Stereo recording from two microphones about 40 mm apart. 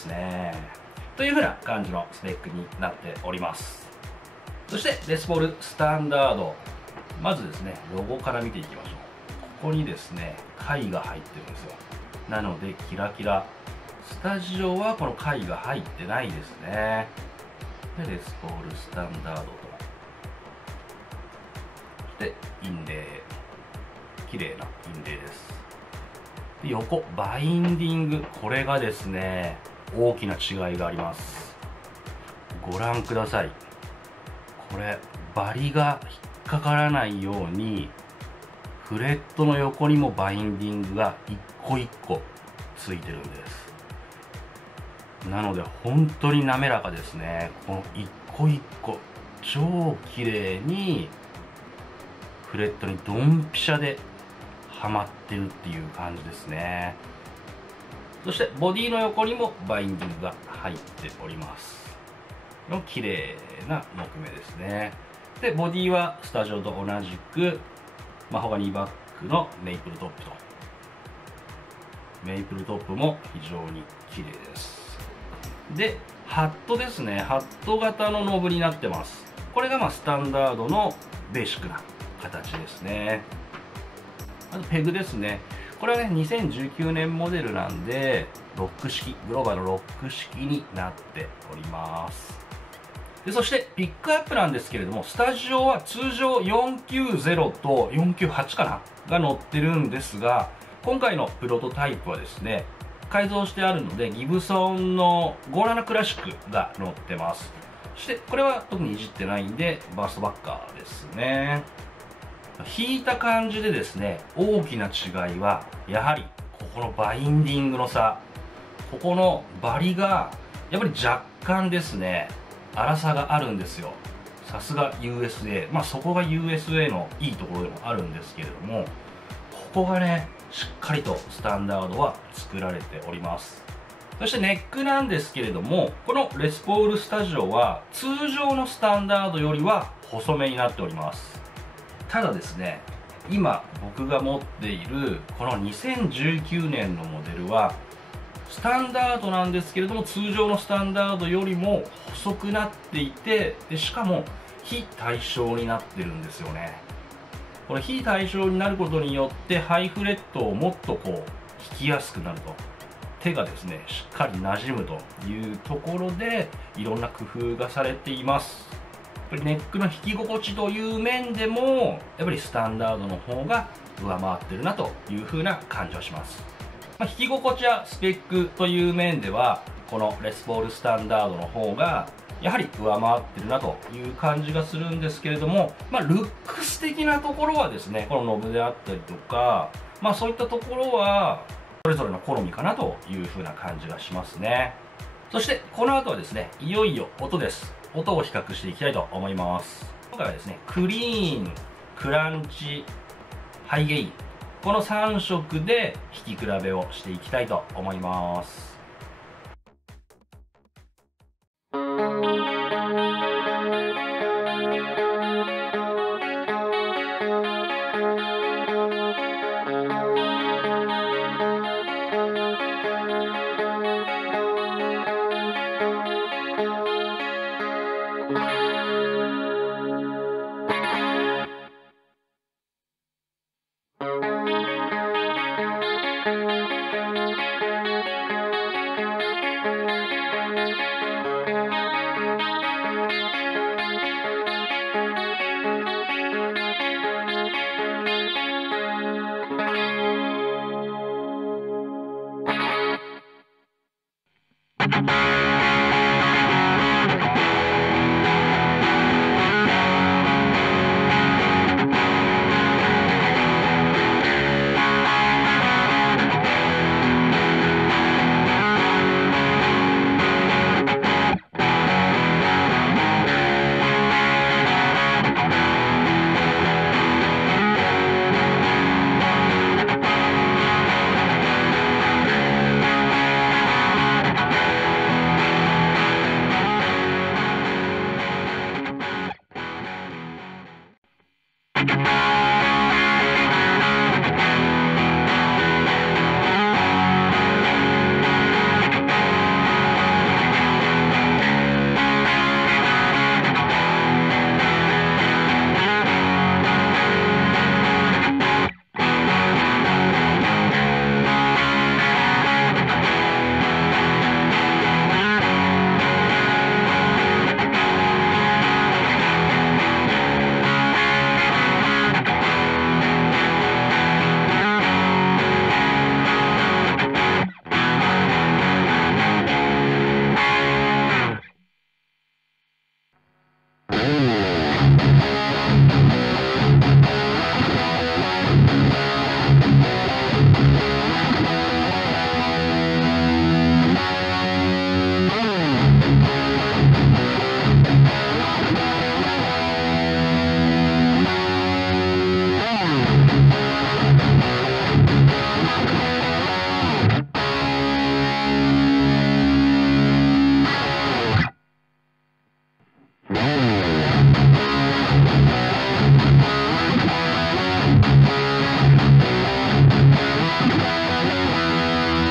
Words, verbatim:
ですね。という風な感じのスペックになっております。そしてレスポールスタンダード、まずですねロゴから見ていきましょう。ここにですね貝が入ってるんですよ。なのでキラキラ。スタジオはこの貝が入ってないですね。でレスポールスタンダードと、そして印泥、綺麗な印泥です。で横バインディング、これがですね大きな違いがあります。ご覧ください。これバリが引っかからないようにフレットの横にもバインディングが一個一個ついてるんです。なので本当に滑らかですね。この一個一個超綺麗にフレットにドンピシャではまってるっていう感じですね。そしてボディの横にもバインディングが入っております。の綺麗な木目ですね。でボディはスタジオと同じくマホガニーバックのメイプルトップと、メイプルトップも非常に綺麗です。でハットですね、ハット型のノブになってます。これがまあスタンダードのベーシックな形ですね。あとペグですね。これはねにせんじゅうきゅうねんモデルなんでロック式、グローバーのロック式になっております。でそしてピックアップなんですけれども、スタジオは通常よんきゅうゼロとよんきゅうはちかなが載ってるんですが、今回のプロトタイプはですね改造してあるのでギブソンのごじゅうななクラシックが載ってます。そしてこれは特にいじってないんでバーストバッカーですね。引いた感じでですね大きな違いはやはりここのバインディングの差、ここのバリがやっぱり若干ですね粗さがあるんですよ。さすが ユーエスエー、まあそこが ユーエスエー のいいところでもあるんですけれども、ここがねしっかりとスタンダードは作られております。そしてネックなんですけれども、このレスポールスタジオは通常のスタンダードよりは細めになっております。ただですね今僕が持っているこのにせんじゅうきゅうねんのモデルはスタンダードなんですけれども、通常のスタンダードよりも細くなっていて、でしかも非対称になってるんですよね。これ非対称になることによってハイフレットをもっとこう引きやすくなると、手がですねしっかり馴染むというところでいろんな工夫がされています。やっぱりネックの引き心地という面でもやっぱりスタンダードの方が上回ってるなという風な感じはします。まあ、引き心地やスペックという面ではこのレスポールスタンダードの方がやはり上回ってるなという感じがするんですけれども、まあ、ルックス的なところはですねこのノブであったりとか、まあ、そういったところはそれぞれの好みかなという風な感じがしますね。そしてこの後はですねいよいよ音です。音を比較していきたいと思います。今回はですねクリーン、クランチ、 ハイゲイン、このさん色で弾き比べをしていきたいと思います。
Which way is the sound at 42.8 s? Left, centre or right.
Centre.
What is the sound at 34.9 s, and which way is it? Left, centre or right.
Speech, centre.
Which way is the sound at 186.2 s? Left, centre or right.
Centre.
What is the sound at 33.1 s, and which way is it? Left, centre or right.
Speech, centre.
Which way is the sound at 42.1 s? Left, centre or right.
Left.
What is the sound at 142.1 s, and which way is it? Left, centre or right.
Speech, centre.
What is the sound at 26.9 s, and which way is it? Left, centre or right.
Speech, centre.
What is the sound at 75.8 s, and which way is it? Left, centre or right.
Speech, centre.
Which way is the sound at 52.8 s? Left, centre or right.
Centre.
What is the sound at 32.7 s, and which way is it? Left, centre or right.
Speech, centre.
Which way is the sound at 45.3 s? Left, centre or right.
Centre.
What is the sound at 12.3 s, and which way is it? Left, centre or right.
Speech, centre.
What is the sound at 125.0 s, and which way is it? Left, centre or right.
Speech, centre.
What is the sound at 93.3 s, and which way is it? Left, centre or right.
Speech, centre.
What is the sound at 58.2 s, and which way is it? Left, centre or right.
Speech, centre.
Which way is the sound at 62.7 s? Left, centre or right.
Centre.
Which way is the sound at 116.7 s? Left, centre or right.
Centre.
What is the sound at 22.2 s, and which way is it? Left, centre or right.
Music, centre.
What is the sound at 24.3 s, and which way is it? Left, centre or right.
Speech, centre.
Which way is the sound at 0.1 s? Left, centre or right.
Centre.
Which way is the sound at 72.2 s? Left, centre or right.
Centre.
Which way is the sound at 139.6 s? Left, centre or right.
Centre.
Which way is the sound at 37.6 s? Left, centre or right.
Left.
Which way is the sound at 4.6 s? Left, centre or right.
Centre.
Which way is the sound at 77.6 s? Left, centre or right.
Centre.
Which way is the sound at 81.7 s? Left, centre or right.
Centre.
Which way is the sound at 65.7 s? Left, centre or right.
Centre.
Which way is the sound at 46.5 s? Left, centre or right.
Centre.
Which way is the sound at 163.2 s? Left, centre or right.
Centre.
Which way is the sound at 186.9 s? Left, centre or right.
Centre.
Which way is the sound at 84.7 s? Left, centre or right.
Centre.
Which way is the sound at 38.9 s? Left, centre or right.
Centre.